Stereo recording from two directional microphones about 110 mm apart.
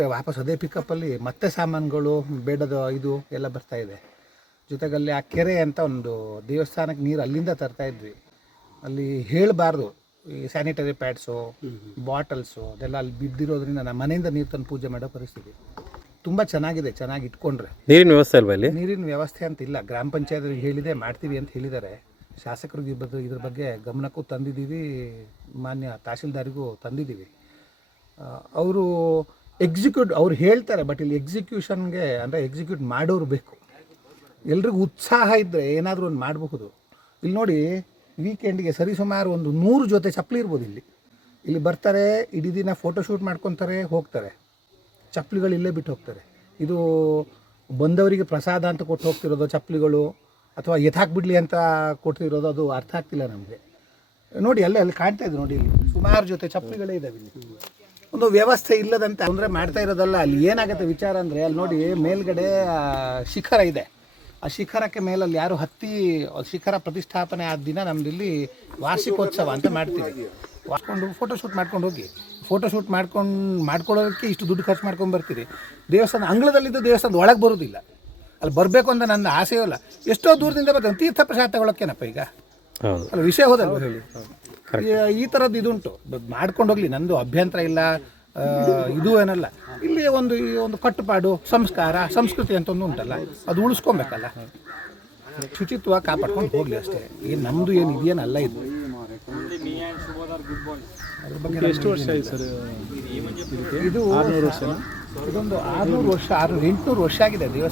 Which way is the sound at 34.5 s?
20° right (ahead or behind).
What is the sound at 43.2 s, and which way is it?
Speech, 25° right (ahead or behind).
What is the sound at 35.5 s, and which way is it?
Speech, 40° right (ahead or behind).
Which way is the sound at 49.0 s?
45° right (ahead or behind).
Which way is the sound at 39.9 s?
45° right (ahead or behind).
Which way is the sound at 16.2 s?
10° right (ahead or behind).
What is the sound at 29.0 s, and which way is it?
Speech, 20° right (ahead or behind).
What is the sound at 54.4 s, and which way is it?
A man's voice, 15° right (ahead or behind).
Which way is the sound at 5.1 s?
5° right (ahead or behind).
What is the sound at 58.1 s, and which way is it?
A man's voice, 25° right (ahead or behind).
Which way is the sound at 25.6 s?
35° right (ahead or behind).